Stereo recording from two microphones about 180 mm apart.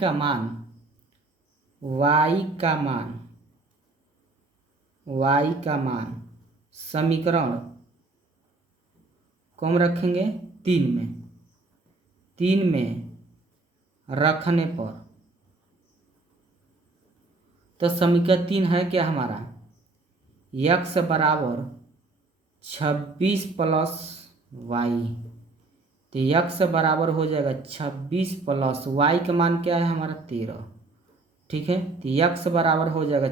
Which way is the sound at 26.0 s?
30° right (ahead or behind).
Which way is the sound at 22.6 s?
35° right (ahead or behind).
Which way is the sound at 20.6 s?
35° right (ahead or behind).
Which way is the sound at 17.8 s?
30° right (ahead or behind).